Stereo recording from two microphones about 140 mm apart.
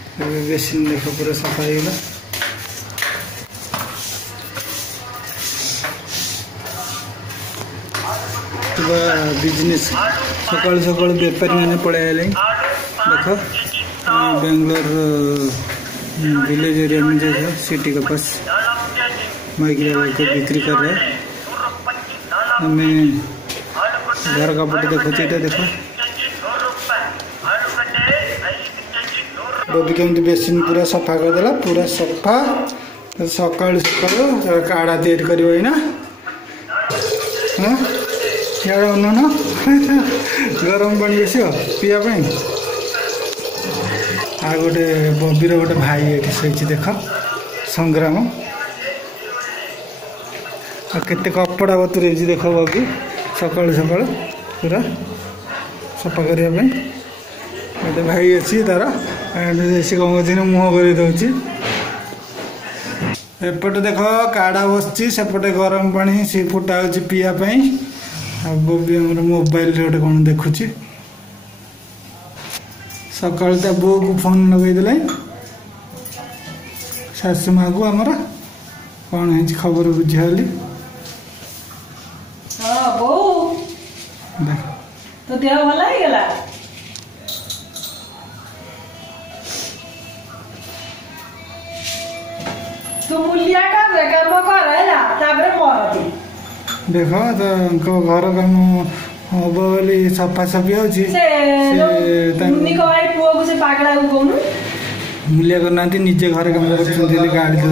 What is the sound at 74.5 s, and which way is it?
A man's voice, 15° left (ahead or behind).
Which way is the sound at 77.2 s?
20° left (ahead or behind).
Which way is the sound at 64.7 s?
5° left (ahead or behind).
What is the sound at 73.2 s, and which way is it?
Speech, 5° left (ahead or behind).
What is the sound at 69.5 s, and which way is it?
A man's voice, 10° left (ahead or behind).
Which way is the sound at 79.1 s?
15° left (ahead or behind).